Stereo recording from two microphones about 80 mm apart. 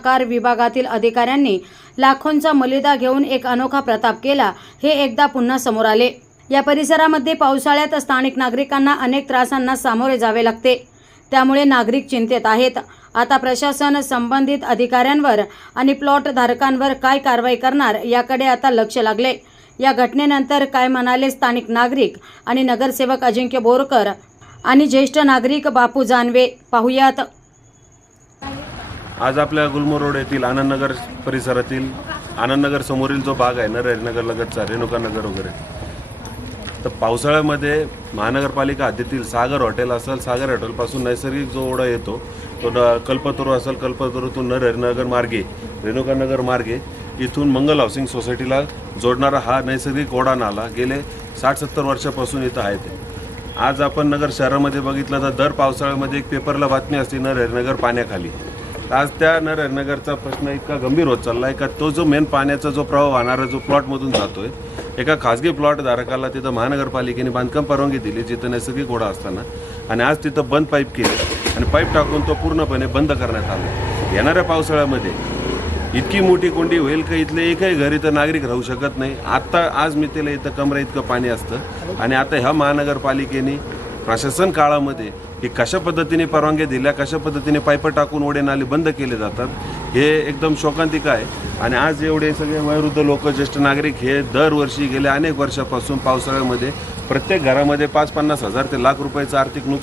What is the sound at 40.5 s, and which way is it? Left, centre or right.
Speech, centre.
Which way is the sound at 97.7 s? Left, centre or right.
Centre.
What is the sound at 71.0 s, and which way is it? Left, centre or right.
Speech, left.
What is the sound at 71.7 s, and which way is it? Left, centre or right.
Speech, centre.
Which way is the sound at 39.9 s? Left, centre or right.
Centre.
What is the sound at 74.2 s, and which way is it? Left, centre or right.
Speech, centre.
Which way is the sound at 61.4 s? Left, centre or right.
Centre.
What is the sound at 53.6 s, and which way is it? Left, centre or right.
A man's voice, centre.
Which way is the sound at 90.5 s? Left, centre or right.
Left.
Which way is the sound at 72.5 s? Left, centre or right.
Centre.